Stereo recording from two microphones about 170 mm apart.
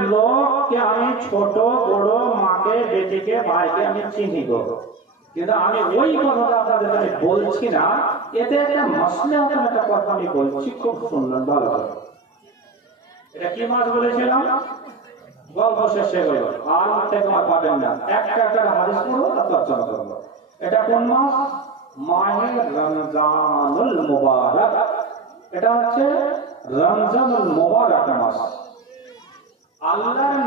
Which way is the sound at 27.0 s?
25° left (ahead or behind).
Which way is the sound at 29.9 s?
40° left (ahead or behind).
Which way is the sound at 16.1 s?
40° left (ahead or behind).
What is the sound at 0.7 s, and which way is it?
A man's voice, 35° left (ahead or behind).